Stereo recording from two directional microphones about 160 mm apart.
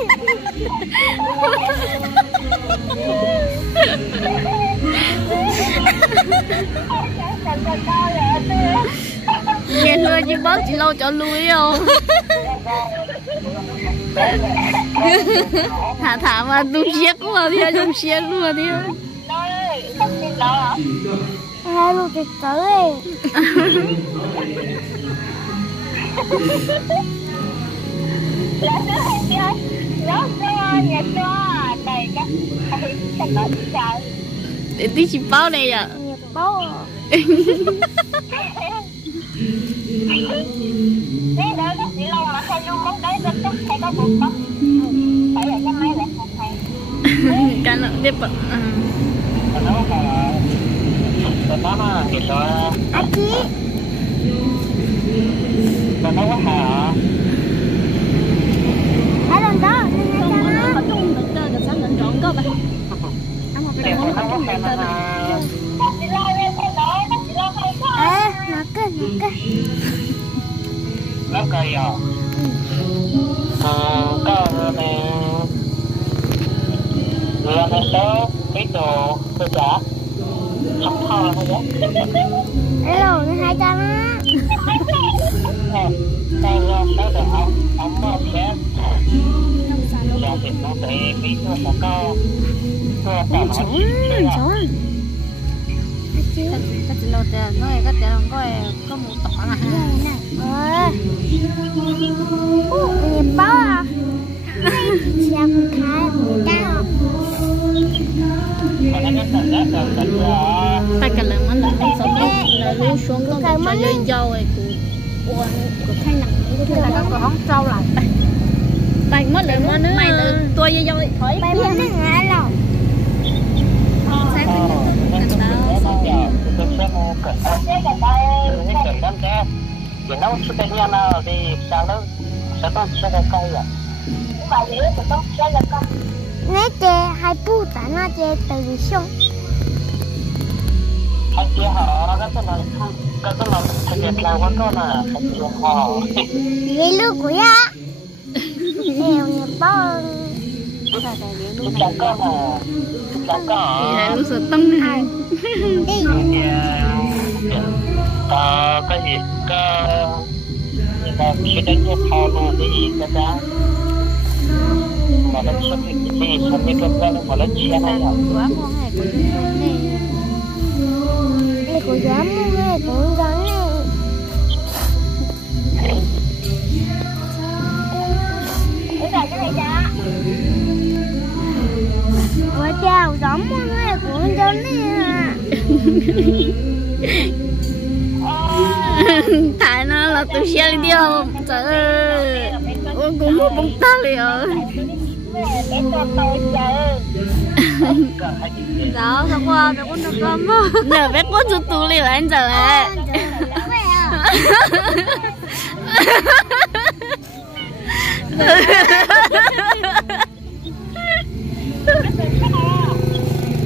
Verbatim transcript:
Nghe lừa như bớt chị lâu cho lui không? Thả thả mà tung xiết quá đi, tung xiết luôn đi. Hai lũ chết tới. Lá sữa hay chưa? Nó cho nhà cho đầy các cái nó sao? Để tí chim bao này à? Bao. Thế đỡ các chị lâu mà hay luôn món đấy rất chắc hay có bột không? Phải là cái máy lại không hay. Cái nó tiếp bận. Nó mà nó mà thì nó. À chị. Nó nó quá hả? Hãy lần đó, nên cho nó. Có chung được chơi được sáng định trộn cơ vậy. Ăn một cái món không được chơi được. Chị lo lên cái đó, chị lo hay có. À, nó cơ, nó cơ. Nó cơ gì à? Ờ, có này. Là một số cái đồ tôi trả. Không thôi thôi đó. Hello, nó hai trăm á. Đây là cái đồ ống, ống mơ xét. Cho thì nó phải biết nó có câu. Nó có chú, chú. Cái chị lâu tiền, nó cái tiền không có có một tỏ là ha. Ờ. Ủa, nhìn báo à? Chào con thái, cao. Ta cần làm món là sống là lưu xuống luôn cho dây dâu ấy của của thay nặng cái là nó còn không trâu lại tay mất lại món nữa mày là tôi dây dâu khỏi bay mất nó ngã lòng sáng cái cần thì nấu chút cái nhà nào thì sao nó sẽ có sẽ có cây à vậy thì nó sẽ là con nè chè hai pu ta nó chè từ xuống hai chè họ cái cái này cái cái này cái đẹp là quán con là hai chè họ vậy luôn của ya đều nhiều bao lúc chẳng có mà chẳng có vậy lúc sợ tâm này có cái gì có người ta khi đánh nhau họ mà đi người ta mà nó xuất hiện cái gì xuất hiện cái cái mà nó chia này à quá ngon này của này này của dám này của dám này cái này cái này cha quá chào giống này của dám này à thải nó là tôi xe đi đâu trời ơi ôi cũng một bông ta liền đó không qua đâu có được lắm nè bé con chú tú liền anh giờ này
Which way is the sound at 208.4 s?
10° left (ahead or behind).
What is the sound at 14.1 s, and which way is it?
A woman's voice, 20° left (ahead or behind).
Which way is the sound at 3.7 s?
20° left (ahead or behind).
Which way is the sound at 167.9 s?
Centre (ahead or behind).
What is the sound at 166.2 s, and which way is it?
Speech, 35° right (ahead or behind).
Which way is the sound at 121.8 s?
60° right (ahead or behind).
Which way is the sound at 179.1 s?
25° right (ahead or behind).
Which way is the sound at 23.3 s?
10° left (ahead or behind).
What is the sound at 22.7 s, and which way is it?
Speech, 15° right (ahead or behind).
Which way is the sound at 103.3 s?
5° right (ahead or behind).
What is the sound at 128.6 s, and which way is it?
Speech, 25° right (ahead or behind).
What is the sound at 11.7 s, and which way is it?
Speech, 80° left.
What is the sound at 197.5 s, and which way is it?
Speech, 10° right (ahead or behind).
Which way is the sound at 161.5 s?
45° right (ahead or behind).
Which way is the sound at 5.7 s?
85° left.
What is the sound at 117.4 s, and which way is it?
Speech, 20° left (ahead or behind).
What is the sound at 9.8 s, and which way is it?
A woman's voice, 15° left (ahead or behind).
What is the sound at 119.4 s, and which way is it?
Speech, 90° left.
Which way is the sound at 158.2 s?
35° right (ahead or behind).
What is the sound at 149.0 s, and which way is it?
Speech, 20° right (ahead or behind).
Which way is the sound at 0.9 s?
20° left (ahead or behind).